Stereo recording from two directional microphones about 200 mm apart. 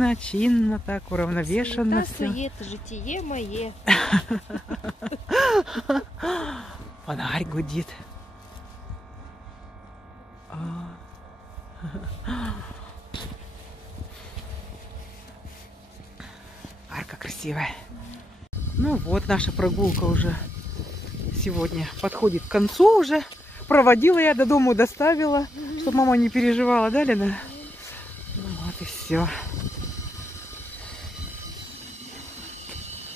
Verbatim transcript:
Чинно так, уравновешенно все. Сует, житие мое. Фонарь гудит. Арка красивая. Ну вот, наша прогулка уже сегодня подходит к концу уже. Проводила я, до дома доставила, чтобы мама не переживала, да, Лена? Ну вот и все.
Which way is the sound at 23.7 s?
10° left (ahead or behind).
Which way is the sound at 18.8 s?
Centre (ahead or behind).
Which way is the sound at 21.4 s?
Centre (ahead or behind).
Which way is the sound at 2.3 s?
35° left (ahead or behind).